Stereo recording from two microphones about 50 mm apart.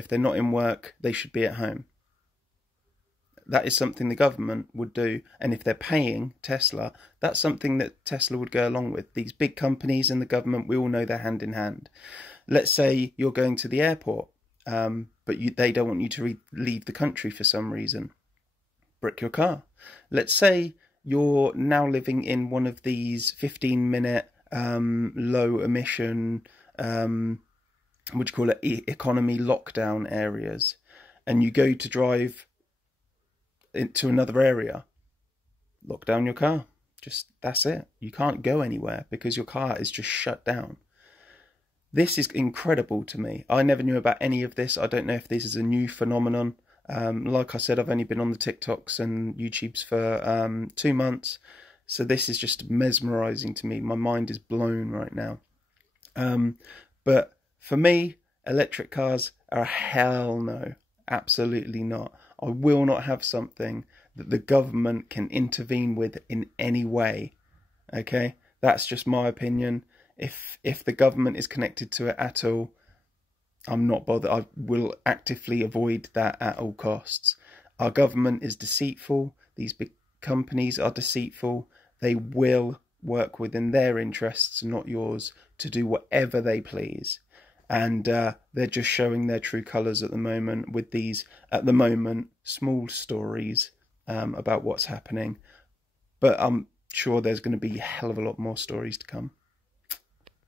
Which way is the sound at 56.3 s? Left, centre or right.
Right.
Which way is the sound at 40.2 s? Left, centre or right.
Right.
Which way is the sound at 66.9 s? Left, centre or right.
Right.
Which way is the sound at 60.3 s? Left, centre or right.
Right.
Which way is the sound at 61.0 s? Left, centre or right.
Right.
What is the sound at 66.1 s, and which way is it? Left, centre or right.
Speech, right.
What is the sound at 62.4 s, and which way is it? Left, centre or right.
Speech, right.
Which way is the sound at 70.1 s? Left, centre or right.
Right.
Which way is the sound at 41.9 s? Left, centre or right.
Right.